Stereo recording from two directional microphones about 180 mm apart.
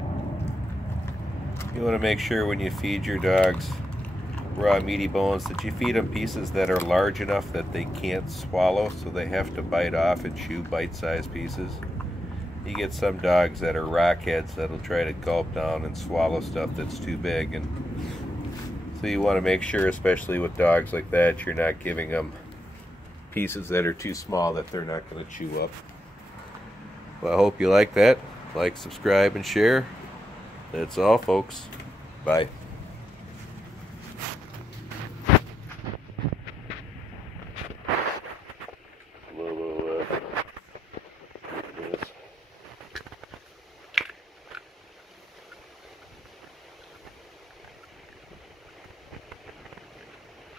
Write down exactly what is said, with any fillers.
You want to make sure when you feed your dogs raw meaty bones that you feed them pieces that are large enough that they can't swallow, so they have to bite off and chew bite-sized pieces. You get some dogs that are rockheads that'll try to gulp down and swallow stuff that's too big, and so you want to make sure, especially with dogs like that, you're not giving them pieces that are too small that they're not going to chew up. Well, I hope you like that. Like, subscribe, and share. That's all, folks. Bye.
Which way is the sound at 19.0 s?
Centre (ahead or behind).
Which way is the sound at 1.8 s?
Centre (ahead or behind).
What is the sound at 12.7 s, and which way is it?
Speech, centre (ahead or behind).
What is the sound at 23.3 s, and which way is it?
Speech, 10° left (ahead or behind).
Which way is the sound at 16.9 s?
Centre (ahead or behind).